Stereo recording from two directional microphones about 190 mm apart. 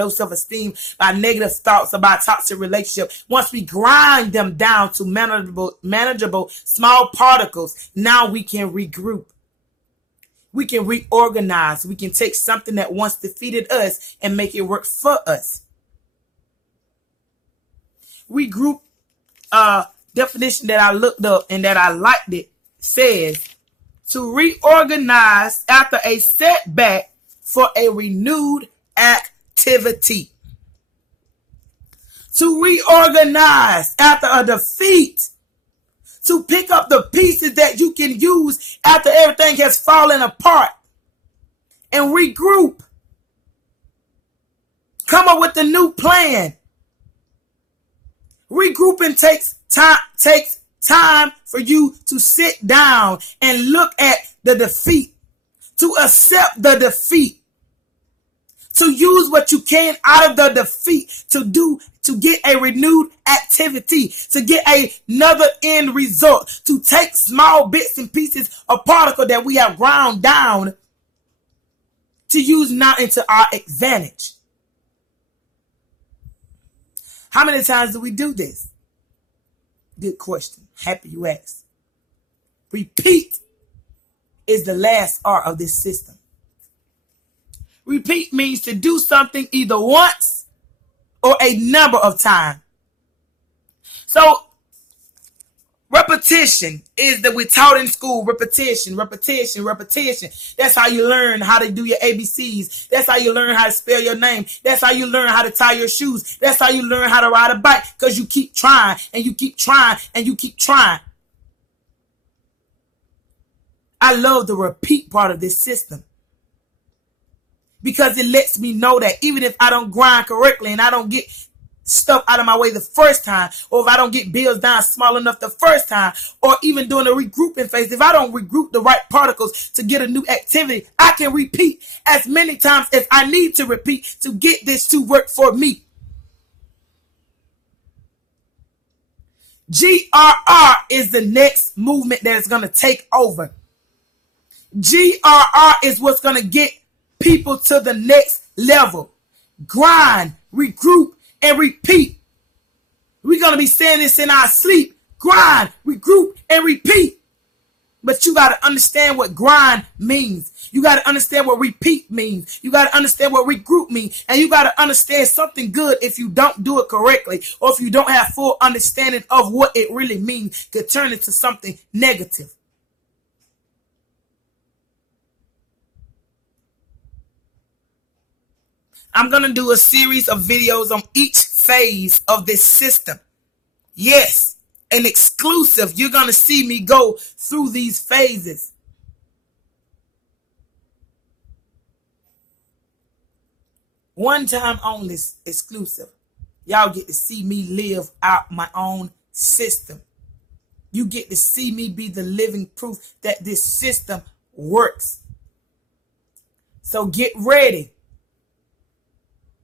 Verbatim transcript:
low self-esteem, by negative thoughts, or by toxic relationship. Once we grind them down to manageable, manageable small particles, now we can regroup. We can reorganize. We can take something that once defeated us and make it work for us. Regroup, uh, definition that I looked up and that I liked it says to reorganize after a setback for a renewed activity. To reorganize after a defeat. To pick up the pieces that you can use after everything has fallen apart. And regroup. Come up with a new plan. Regrouping takes time, takes time for you to sit down and look at the defeat. To accept the defeat. To use what you can out of the defeat to do, to get a renewed activity, to get another end result, to take small bits and pieces of particle that we have ground down to use now into our advantage. How many times do we do this? Good question. Happy you asked. Repeat is the last R of this system. Repeat means to do something either once or a number of times. So, repetition is that we're taught in school. Repetition, repetition, repetition. That's how you learn how to do your A B Cs. That's how you learn how to spell your name. That's how you learn how to tie your shoes. That's how you learn how to ride a bike, because you keep trying and you keep trying and you keep trying. I love the repeat part of this system, because it lets me know that even if I don't grind correctly and I don't get stuff out of my way the first time, or if I don't get bills down small enough the first time, or even during the regrouping phase, if I don't regroup the right particles to get a new activity, I can repeat as many times as I need to repeat to get this to work for me. G R R is the next movement that is going to take over. G R R is what's going to get people to the next level. Grind, regroup, and repeat. We're going to be saying this in our sleep. Grind, regroup, and repeat. But you got to understand what grind means. You got to understand what repeat means. You got to understand what regroup means. And you got to understand something good if you don't do it correctly, or if you don't have full understanding of what it really means, could turn into something negative. I'm going to do a series of videos on each phase of this system. Yes, an exclusive. You're going to see me go through these phases. One time only exclusive. Y'all get to see me live out my own system. You get to see me be the living proof that this system works. So get ready.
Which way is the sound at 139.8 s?
20° right (ahead or behind).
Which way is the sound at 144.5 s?
15° right (ahead or behind).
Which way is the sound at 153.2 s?
15° right (ahead or behind).